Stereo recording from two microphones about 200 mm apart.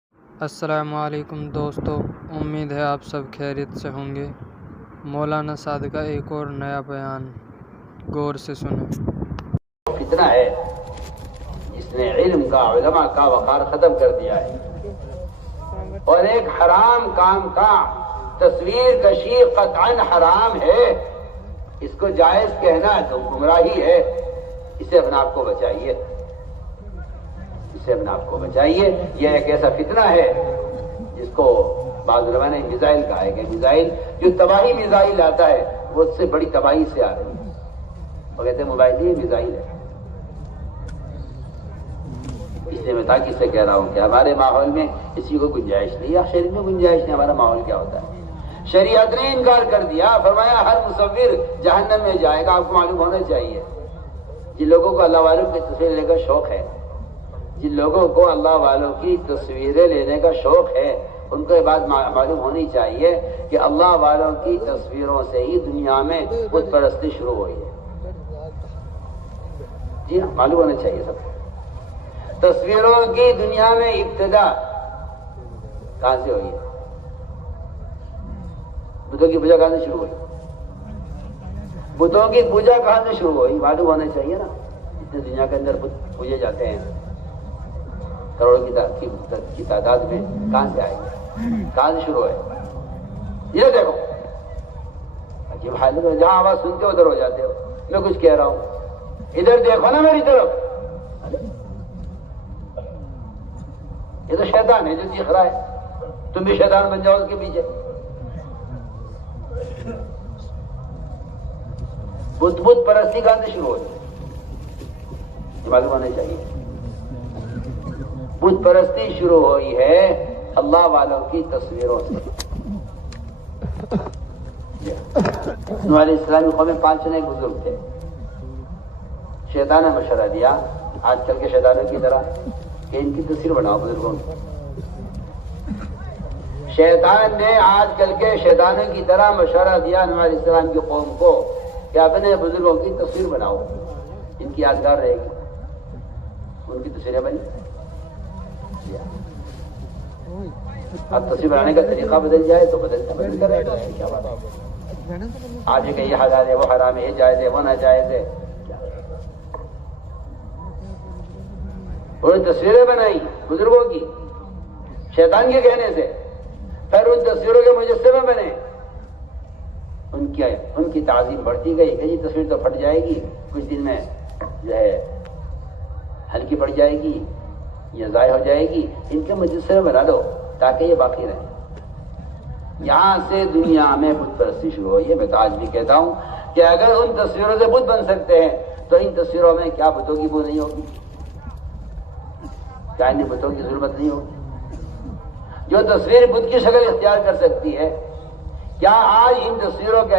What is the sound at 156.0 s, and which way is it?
A man's voice, 40° left (ahead or behind).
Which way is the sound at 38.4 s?
45° left (ahead or behind).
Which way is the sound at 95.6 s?
45° left (ahead or behind).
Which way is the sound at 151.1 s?
40° left (ahead or behind).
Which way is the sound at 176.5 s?
40° left (ahead or behind).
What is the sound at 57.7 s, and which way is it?
A man's voice, 40° left (ahead or behind).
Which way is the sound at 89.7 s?
40° left (ahead or behind).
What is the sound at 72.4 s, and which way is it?
A man's voice, 40° left (ahead or behind).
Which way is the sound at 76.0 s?
40° left (ahead or behind).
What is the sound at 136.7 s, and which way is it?
A man's voice, 40° left (ahead or behind).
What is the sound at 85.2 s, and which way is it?
A man's voice, 45° left (ahead or behind).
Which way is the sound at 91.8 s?
40° left (ahead or behind).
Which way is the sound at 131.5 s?
40° left (ahead or behind).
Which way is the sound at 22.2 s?
45° left (ahead or behind).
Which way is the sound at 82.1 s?
40° left (ahead or behind).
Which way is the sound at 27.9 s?
40° left (ahead or behind).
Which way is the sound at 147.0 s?
40° left (ahead or behind).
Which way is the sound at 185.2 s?
40° left (ahead or behind).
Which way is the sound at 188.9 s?
40° left (ahead or behind).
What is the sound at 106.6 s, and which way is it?
A man's voice, 40° left (ahead or behind).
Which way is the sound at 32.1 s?
45° left (ahead or behind).